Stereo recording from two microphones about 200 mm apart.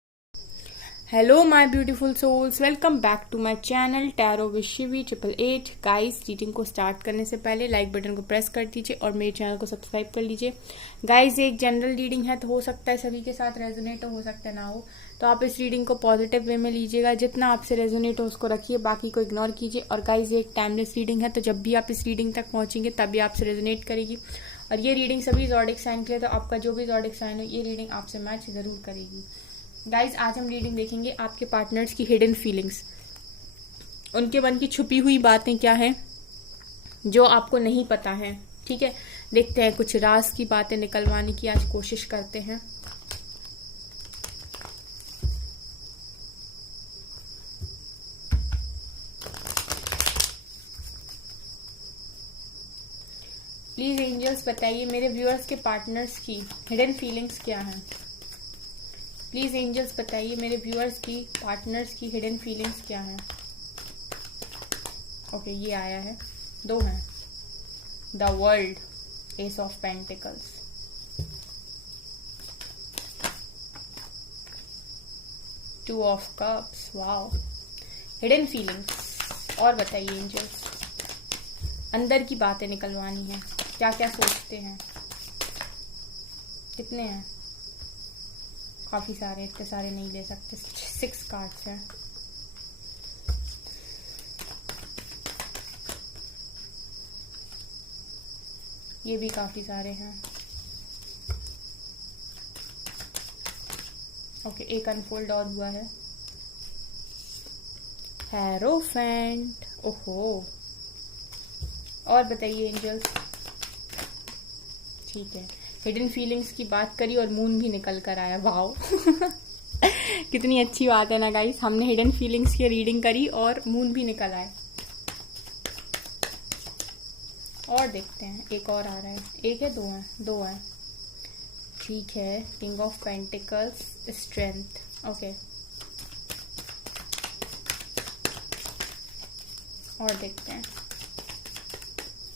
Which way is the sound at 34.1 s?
55° left (ahead or behind).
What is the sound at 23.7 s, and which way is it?
A woman's voice, 55° left (ahead or behind).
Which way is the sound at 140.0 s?
55° left (ahead or behind).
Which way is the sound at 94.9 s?
25° left (ahead or behind).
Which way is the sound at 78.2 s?
55° left (ahead or behind).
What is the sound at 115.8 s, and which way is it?
Speech, 55° left (ahead or behind).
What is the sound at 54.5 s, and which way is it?
Speech, 55° left (ahead or behind).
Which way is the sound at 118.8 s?
50° left (ahead or behind).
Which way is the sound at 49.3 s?
20° left (ahead or behind).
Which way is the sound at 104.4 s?
55° left (ahead or behind).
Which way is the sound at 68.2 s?
55° left (ahead or behind).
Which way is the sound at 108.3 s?
55° left (ahead or behind).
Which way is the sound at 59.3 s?
55° left (ahead or behind).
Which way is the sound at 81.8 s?
55° left (ahead or behind).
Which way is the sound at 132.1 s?
60° left (ahead or behind).